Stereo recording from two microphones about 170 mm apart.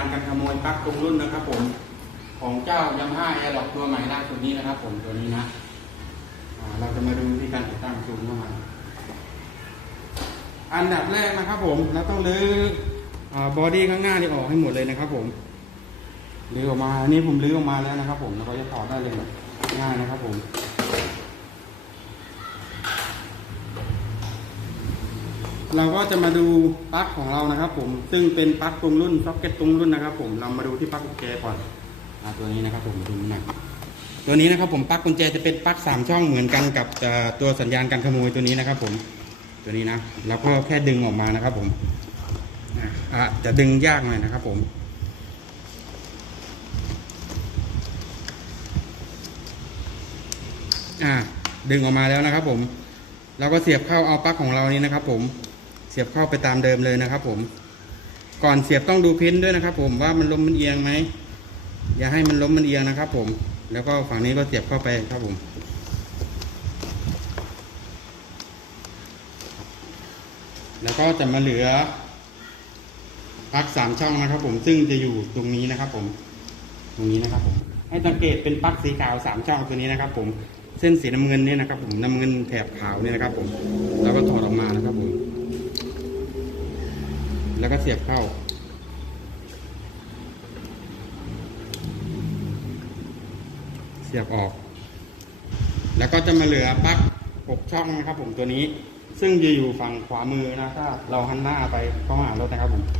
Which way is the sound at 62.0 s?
90° right.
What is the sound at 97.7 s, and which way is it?
A man's voice, 55° right (ahead or behind).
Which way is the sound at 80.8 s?
75° right (ahead or behind).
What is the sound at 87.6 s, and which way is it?
Speech, 85° right.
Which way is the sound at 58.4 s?
90° right.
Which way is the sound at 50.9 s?
90° right.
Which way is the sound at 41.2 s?
70° right (ahead or behind).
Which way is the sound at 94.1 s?
80° right.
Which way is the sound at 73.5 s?
55° right (ahead or behind).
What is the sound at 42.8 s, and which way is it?
A man's voice, 80° right.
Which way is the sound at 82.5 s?
90° right.